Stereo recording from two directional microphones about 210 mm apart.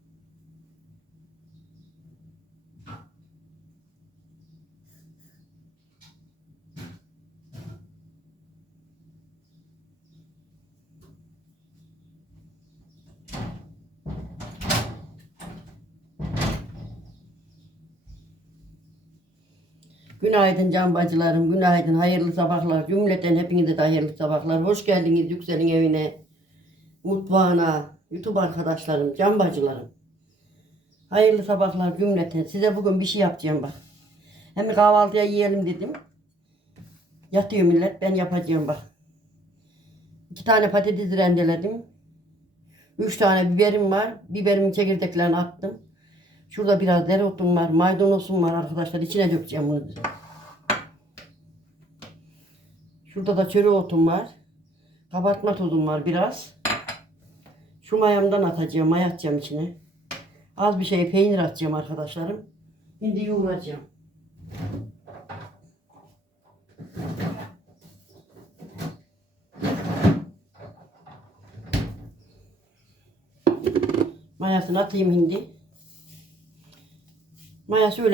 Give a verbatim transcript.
Günaydın can bacılarım, günaydın, hayırlı sabahlar. Cümleten hepinize de hayırlı sabahlar. Hoş geldiniz Yüksel'in evine, mutfağına, YouTube arkadaşlarım, can bacılarım. Hayırlı sabahlar cümleten. Size bugün bir şey yapacağım bak. Hem kahvaltıya yiyelim dedim. Yatıyor millet, ben yapacağım bak. İki tane patates rendeledim. Üç tane biberim var. Biberimin çekirdeklerini attım. Şurada biraz dereotum var, maydanozum var arkadaşlar. İçine dökeceğim bunu. Şurada da çöreotum var. Kabartma tozum var biraz. Şu mayamdan atacağım, maya atacağım içine. Az bir şey peynir atacağım arkadaşlarım. Şimdi yoğuracağım. Mayasını atayım şimdi. Mayası öyle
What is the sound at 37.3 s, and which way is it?
Speech, 20° right (ahead or behind).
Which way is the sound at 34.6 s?
20° right (ahead or behind).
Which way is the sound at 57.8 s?
25° right (ahead or behind).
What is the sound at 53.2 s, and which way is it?
Speech, 25° right (ahead or behind).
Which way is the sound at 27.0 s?
35° right (ahead or behind).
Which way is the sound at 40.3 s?
20° right (ahead or behind).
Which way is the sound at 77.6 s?
25° right (ahead or behind).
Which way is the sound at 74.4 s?
25° right (ahead or behind).